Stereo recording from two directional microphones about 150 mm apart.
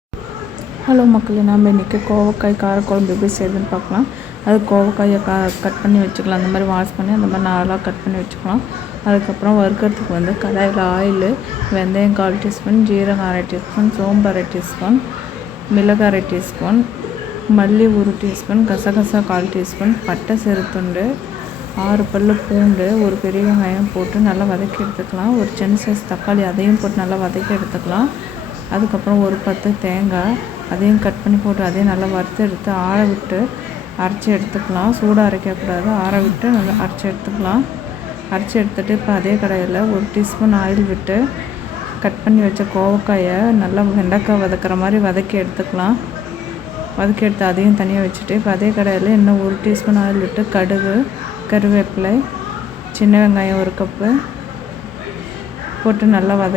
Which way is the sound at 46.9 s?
15° right (ahead or behind).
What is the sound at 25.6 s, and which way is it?
Speech, 10° right (ahead or behind).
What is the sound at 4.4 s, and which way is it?
Speech, 10° right (ahead or behind).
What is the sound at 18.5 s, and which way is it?
Speech, 5° right (ahead or behind).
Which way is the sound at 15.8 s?
10° right (ahead or behind).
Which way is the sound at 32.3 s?
10° right (ahead or behind).